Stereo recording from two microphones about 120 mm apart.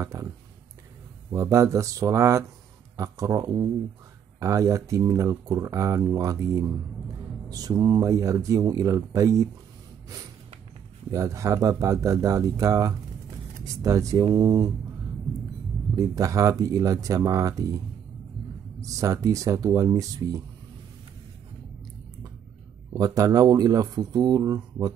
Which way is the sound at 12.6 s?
25° right (ahead or behind).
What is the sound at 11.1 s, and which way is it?
Speech, 30° right (ahead or behind).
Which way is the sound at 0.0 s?
25° right (ahead or behind).